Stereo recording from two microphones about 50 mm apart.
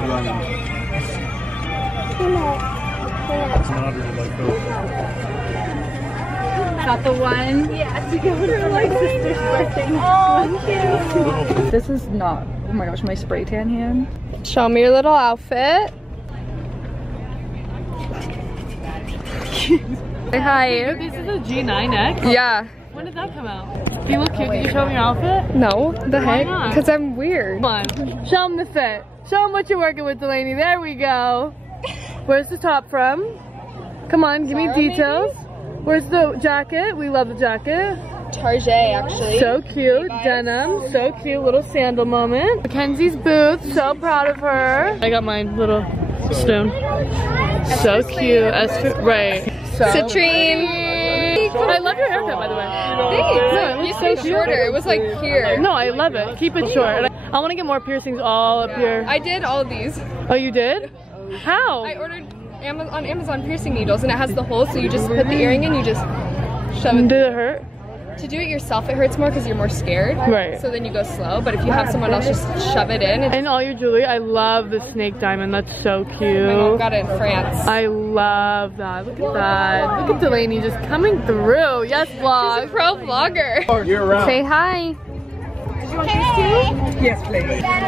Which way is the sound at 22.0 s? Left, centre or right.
Centre.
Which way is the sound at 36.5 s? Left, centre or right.
Right.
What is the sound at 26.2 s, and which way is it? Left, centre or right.
Speech, left.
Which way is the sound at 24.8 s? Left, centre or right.
Centre.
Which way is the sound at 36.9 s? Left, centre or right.
Right.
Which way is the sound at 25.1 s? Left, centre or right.
Centre.